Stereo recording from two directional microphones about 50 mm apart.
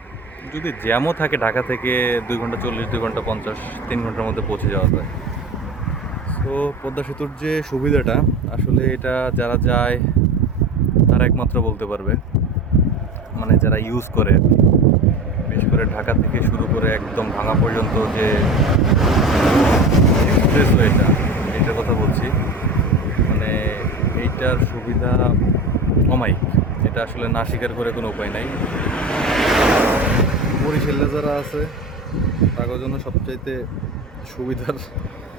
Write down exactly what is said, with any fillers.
যদি জ্যামও থাকে ঢাকা থেকে দুই ঘন্টা চল্লিশ দুই ঘন্টা পঞ্চাশ তিন ঘন্টার মধ্যে পৌঁছে যাওয়া যায়। তো পদ্মা সেতুর যে সুবিধাটা আসলে এটা যারা যায় তারা একমাত্র বলতে পারবে, মানে যারা ইউজ করে আর কি। বিশেষ করে ঢাকা থেকে শুরু করে একদম ভাঙা পর্যন্ত যে এক্সপ্রেসওয়েটা এটার কথা বলছি, মানে এইটার সুবিধা অমায়িক। এটা আসলে না স্বীকার করে কোনো উপায় নাই। বরিশালে যারা আছে তাদের জন্য সবচাইতে সুবিধার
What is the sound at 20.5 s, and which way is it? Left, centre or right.
Speech, left.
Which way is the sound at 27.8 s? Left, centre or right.
Left.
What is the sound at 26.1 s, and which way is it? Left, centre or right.
Speech, left.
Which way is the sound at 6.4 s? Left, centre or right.
Left.